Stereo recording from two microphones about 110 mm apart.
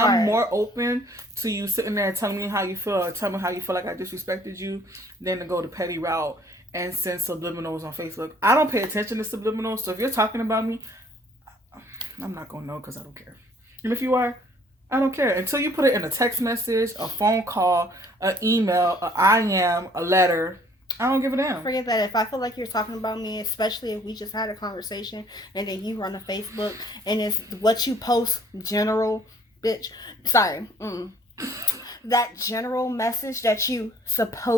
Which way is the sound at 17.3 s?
30° right (ahead or behind).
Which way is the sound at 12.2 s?
25° right (ahead or behind).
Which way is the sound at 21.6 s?
35° left (ahead or behind).